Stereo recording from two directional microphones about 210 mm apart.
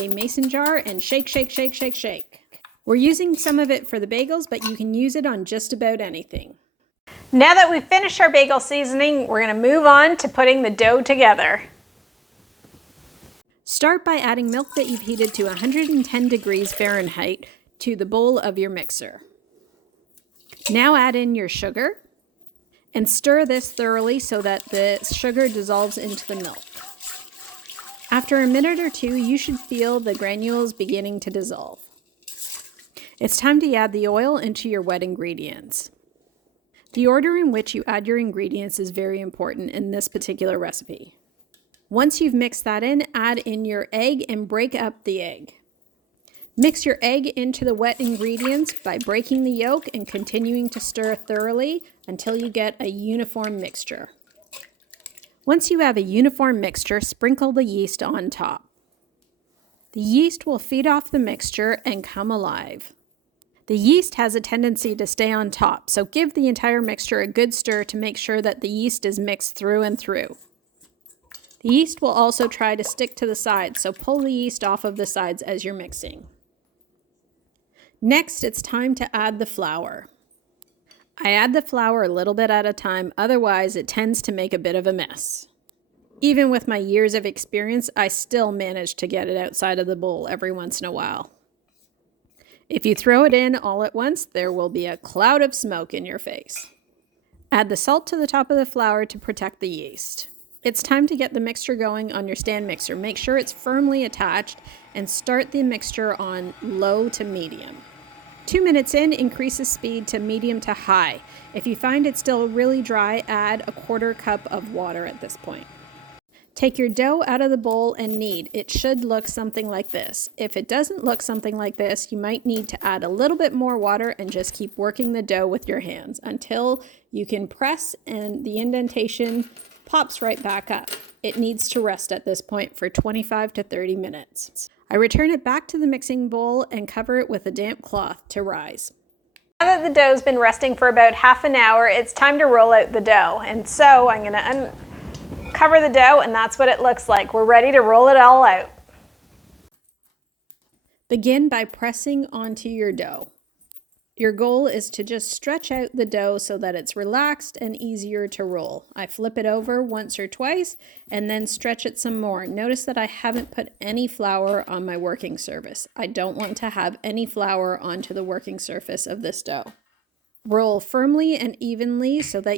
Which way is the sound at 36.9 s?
50° right (ahead or behind).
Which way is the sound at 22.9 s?
50° right (ahead or behind).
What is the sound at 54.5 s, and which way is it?
Drip, 5° left (ahead or behind).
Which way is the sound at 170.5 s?
40° right (ahead or behind).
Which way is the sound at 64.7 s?
50° right (ahead or behind).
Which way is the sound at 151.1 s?
40° right (ahead or behind).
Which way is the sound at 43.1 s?
45° right (ahead or behind).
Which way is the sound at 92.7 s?
45° right (ahead or behind).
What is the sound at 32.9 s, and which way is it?
Speech, 50° right (ahead or behind).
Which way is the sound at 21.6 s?
50° right (ahead or behind).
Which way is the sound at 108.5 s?
45° right (ahead or behind).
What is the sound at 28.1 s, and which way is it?
Speech, 45° right (ahead or behind).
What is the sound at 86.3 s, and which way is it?
Speech, 45° right (ahead or behind).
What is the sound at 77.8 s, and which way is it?
Speech, 45° right (ahead or behind).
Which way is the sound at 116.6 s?
40° right (ahead or behind).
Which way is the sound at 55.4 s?
45° right (ahead or behind).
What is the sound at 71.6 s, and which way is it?
Speech, 40° right (ahead or behind).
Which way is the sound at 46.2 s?
45° right (ahead or behind).